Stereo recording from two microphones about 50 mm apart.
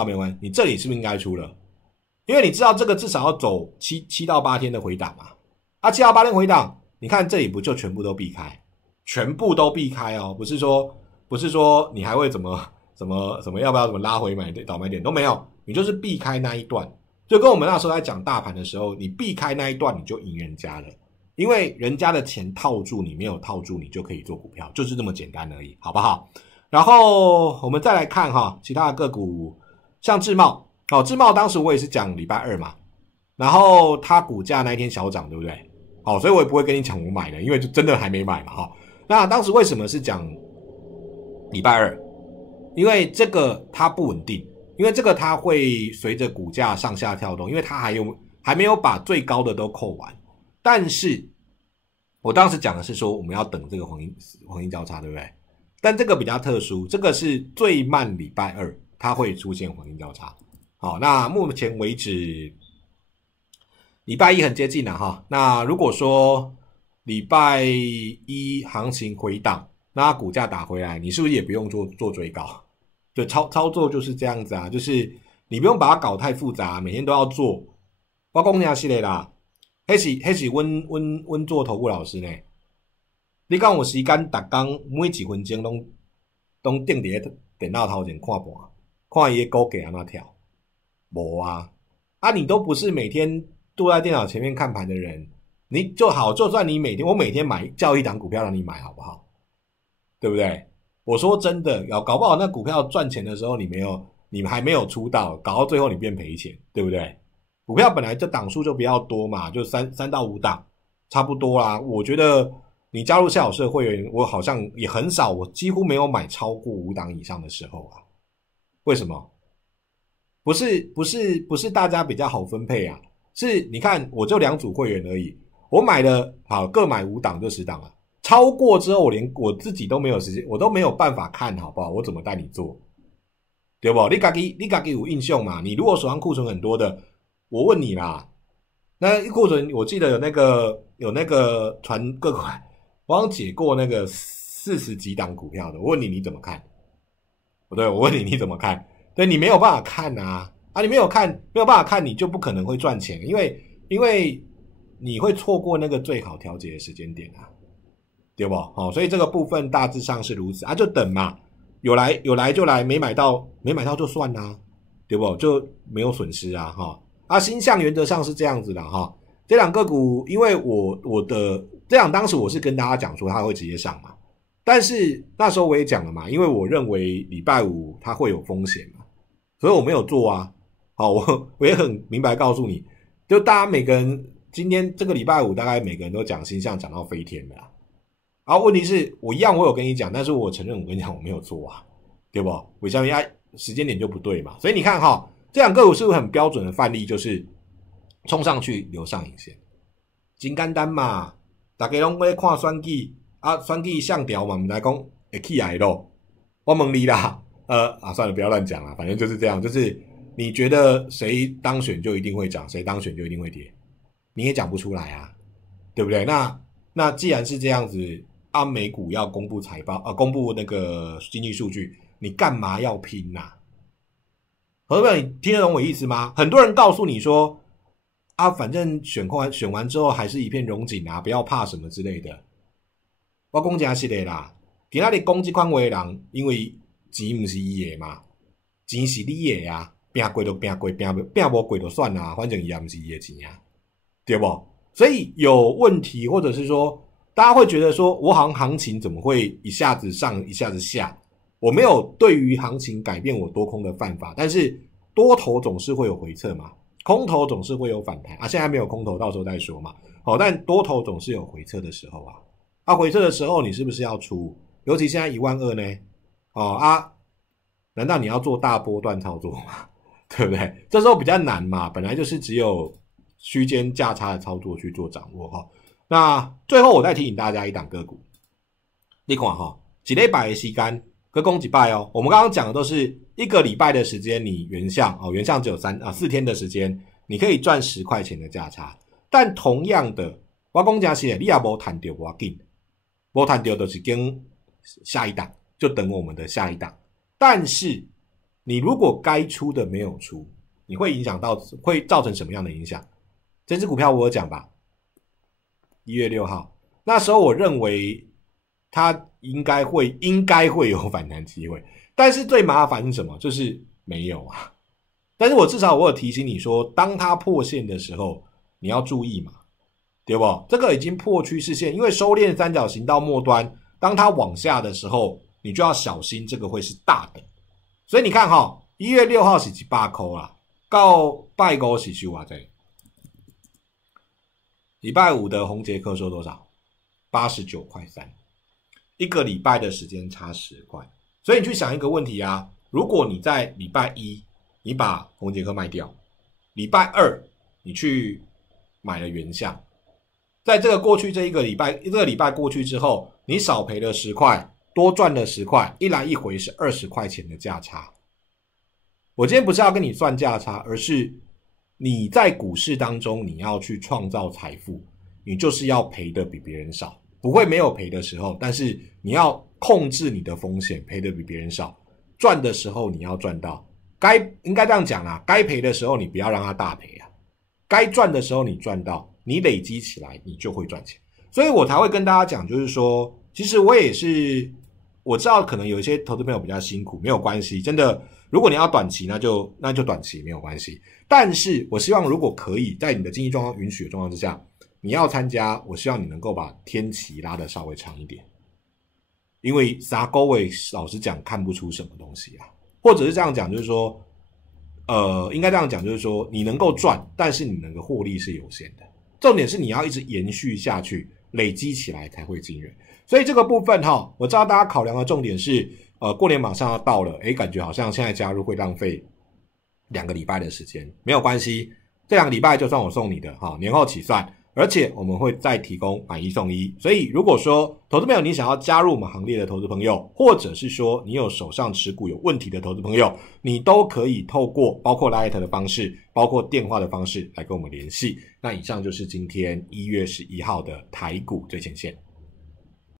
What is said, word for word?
没关系，你这里是不是应该出了？因为你知道这个至少要走七七到八天的回档嘛。啊，七到八天回档，你看这里不就全部都避开，全部都避开哦，不是说不是说你还会怎么怎么怎么要不要怎么拉回买倒买点都没有，你就是避开那一段。就跟我们那时候在讲大盘的时候，你避开那一段你就赢人家了，因为人家的钱套住你没有套住，你就可以做股票，就是这么简单而已，好不好？然后我们再来看哈，其他的个股，像致茂，哦，致茂当时我也是讲礼拜二嘛，然后它股价那一天小涨，对不对？好，所以我也不会跟你讲我买的，因为就真的还没买嘛哈。那当时为什么是讲礼拜二？因为这个它不稳定。因为这个它会随着股价上下跳动，因为它还有还没有把最高的都扣完。但是我当时讲的是说我们要等这个黄金黄金交叉，对不对？但这个比较特殊，这个是最慢礼拜二它会出现黄金交叉。好，那目前为止礼拜一很接近了哈。那如果说礼拜一行情回档，那股价打回来，你是不是也不用做做追高？就操操作就是这样子啊，就是你不用把它搞太复杂，每天都要做。我讲啥系列啦，那是那是阮阮阮做投顾老师呢。你讲有时间，每天每几分钟拢拢定伫咧电脑头前看盘，看伊的股价安怎跳，无啊啊！你都不是每天坐在电脑前面看盘的人，你就好，就算你每天我每天买叫一档股票让你买，好不好？对不对？我说真的，要搞不好那股票赚钱的时候，你没有，你还没有出道，搞到最后你变赔钱，对不对？股票本来这档数就比较多嘛，就三三到五档，差不多啦。我觉得你加入夏老师的会员，我好像也很少，我几乎没有买超过五档以上的时候啊。为什么？不是不是不是大家比较好分配啊，是你看我就两组会员而已，我买了好各买五档就十档了。超过之后我连我自己都没有时间，我都没有办法看好不好，我怎么带你做，对不？你自己你自己有印象嘛，你如果手上库存很多的，我问你啦，那库存我记得有那个有那个传各款，我好像解过那个四十几档股票的，我问你你怎么看？不对，我问你你怎么看？对，你没有办法看啊啊，你没有看没有办法看，你就不可能会赚钱，因为因为你会错过那个最好调节的时间点啊。对不？哦，所以这个部分大致上是如此啊，就等嘛，有来有来就来，没买到没买到就算啦，对不？就没有损失啊，哈啊，星象原则上是这样子的哈。这两个股，因为我我的这两当时我是跟大家讲说它会直接上嘛，但是那时候我也讲了嘛，因为我认为礼拜五它会有风险嘛，所以我没有做啊。好，我我也很明白告诉你，就大家每个人今天这个礼拜五大概每个人都讲星象讲到飞天的啦。然后问题是我一样我有跟你讲，但是我承认我跟你讲我没有做啊，对不？为什么呀？时间点就不对嘛。所以你看哈，这两个股是不是很标准的范例，就是冲上去留上影线，很简单嘛。大家拢在看选举啊，选举上调嘛，我们来讲会起来咯。我问你啦，呃啊，算了，不要乱讲啦，反正就是这样，就是你觉得谁当选就一定会涨，谁当选就一定会跌，你也讲不出来啊，对不对？那那既然是这样子。啊，美股要公布财报，呃，公布那个经济数据，你干嘛要拼啊？ 何朋友，你听得懂我意思吗？很多人告诉你说啊，反正选完选完之后还是一片荣景啊，不要怕什么之类的。我讲真实的啦，今仔日讲这款话的人，因为钱不是伊的嘛，钱是你的啊，拼过就拼过，拼拼无过就算啦，反正伊也不是伊的钱啊，对不？所以有问题，或者是说大家会觉得说我好像行情怎么会一下子上一下子下？我没有对于行情改变我多空的看法，但是多头总是会有回撤嘛，空头总是会有反弹啊。现在没有空头，到时候再说嘛。好，但多头总是有回撤的时候啊。啊，回撤的时候你是不是要出？尤其现在一万二呢？哦啊，难道你要做大波段操作吗？对不对？这时候比较难嘛，本来就是只有区间价差的操作去做掌握哈。那最后我再提醒大家一档个股，你看哈，一礼拜的时间。各讲一摆哦，我们刚刚讲的都是一个礼拜的时间，你原相哦，原相只有三啊四天的时间，你可以赚十块钱的价差。但同样的，我讲真实的，你也无赚到，不要紧，无赚到就是跟下一档，就等我们的下一档。但是你如果该出的没有出，你会影响到，会造成什么样的影响？这支股票我有讲吧，一月六号那时候，我认为它应该会应该会有反弹机会，但是最麻烦是什么？就是没有啊。但是我至少我有提醒你说，当它破线的时候，你要注意嘛，对不？这个已经破趋势线，因为收敛三角形到末端，当它往下的时候，你就要小心，这个会是大的。所以你看哈，一月六号是一百块啦，到拜五是收多少？礼拜五的宏捷科收多少？八十九块三。一个礼拜的时间差十块，所以你去想一个问题啊，如果你在礼拜一你把宏捷科卖掉，礼拜二你去买了原相，在这个过去这一个礼拜这个礼拜过去之后，你少赔了十块，多赚了十块，一来一回是二十块钱的价差。我今天不是要跟你算价差，而是你在股市当中你要去创造财富，你就是要赔的比别人少。不会没有赔的时候，但是你要控制你的风险，赔的比别人少，赚的时候你要赚到，该应该这样讲啦，该赔的时候你不要让它大赔啊，该赚的时候你赚到，你累积起来你就会赚钱。所以我才会跟大家讲，就是说其实我也是我知道可能有一些投资朋友比较辛苦，没有关系，真的如果你要短期那就那就短期没有关系，但是我希望如果可以在你的经济状况允许的状况之下，你要参加，我希望你能够把天期拉得稍微长一点，因为三个月老实讲看不出什么东西啊，或者是这样讲，就是说，呃，应该这样讲，就是说你能够赚，但是你能够获利是有限的。重点是你要一直延续下去，累积起来才会惊人。所以这个部分哈，我知道大家考量的重点是，呃，过年马上要到了，诶，感觉好像现在加入会浪费两个礼拜的时间，没有关系，这两个礼拜就算我送你的哈，年后起算。而且我们会再提供买一送一，所以如果说投资朋友你想要加入我们行列的投资朋友，或者是说你有手上持股有问题的投资朋友，你都可以透过包括 LINE 的方式，包括电话的方式来跟我们联系。那以上就是今天一月十一号的台股最前线。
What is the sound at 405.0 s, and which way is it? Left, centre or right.
Speech, left.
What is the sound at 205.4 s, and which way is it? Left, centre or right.
Speech, left.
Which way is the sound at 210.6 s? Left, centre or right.
Left.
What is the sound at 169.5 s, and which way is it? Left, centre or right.
Speech, left.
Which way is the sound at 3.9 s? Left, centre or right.
Left.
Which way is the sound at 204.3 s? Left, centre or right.
Left.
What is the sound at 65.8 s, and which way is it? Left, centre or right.
Speech, left.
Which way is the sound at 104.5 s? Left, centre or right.
Left.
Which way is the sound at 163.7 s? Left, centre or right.
Left.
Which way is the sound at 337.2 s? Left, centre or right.
Left.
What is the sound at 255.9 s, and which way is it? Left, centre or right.
Speech, left.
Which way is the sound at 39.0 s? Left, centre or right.
Left.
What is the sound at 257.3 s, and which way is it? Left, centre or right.
Speech, left.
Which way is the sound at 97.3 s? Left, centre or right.
Left.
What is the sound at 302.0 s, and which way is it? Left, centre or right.
Speech, left.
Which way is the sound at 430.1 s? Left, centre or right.
Left.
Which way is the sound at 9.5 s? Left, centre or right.
Left.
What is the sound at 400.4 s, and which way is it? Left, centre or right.
Speech, left.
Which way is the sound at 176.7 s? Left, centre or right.
Left.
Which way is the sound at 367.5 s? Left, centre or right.
Left.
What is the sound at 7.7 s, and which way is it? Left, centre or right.
Speech, left.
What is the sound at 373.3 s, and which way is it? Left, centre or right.
Speech, left.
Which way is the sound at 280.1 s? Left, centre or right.
Left.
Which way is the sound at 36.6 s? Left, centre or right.
Left.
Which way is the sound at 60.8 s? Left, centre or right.
Left.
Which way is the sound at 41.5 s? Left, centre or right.
Left.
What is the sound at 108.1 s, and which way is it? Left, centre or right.
Speech, left.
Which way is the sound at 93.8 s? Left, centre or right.
Left.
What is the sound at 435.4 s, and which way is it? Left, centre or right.
Speech, left.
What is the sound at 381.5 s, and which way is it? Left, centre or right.
Speech, left.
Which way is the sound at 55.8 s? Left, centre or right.
Left.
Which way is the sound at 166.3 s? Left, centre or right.
Left.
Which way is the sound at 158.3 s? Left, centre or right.
Left.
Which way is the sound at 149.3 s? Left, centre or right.
Left.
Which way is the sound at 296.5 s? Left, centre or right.
Left.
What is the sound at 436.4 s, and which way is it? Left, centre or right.
Speech, left.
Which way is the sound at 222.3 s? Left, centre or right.
Left.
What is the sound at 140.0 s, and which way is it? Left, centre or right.
Speech, left.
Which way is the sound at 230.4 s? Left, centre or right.
Left.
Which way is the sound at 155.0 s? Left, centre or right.
Left.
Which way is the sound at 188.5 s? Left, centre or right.
Left.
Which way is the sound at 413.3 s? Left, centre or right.
Left.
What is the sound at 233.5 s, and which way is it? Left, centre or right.
Speech, left.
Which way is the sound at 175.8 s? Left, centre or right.
Left.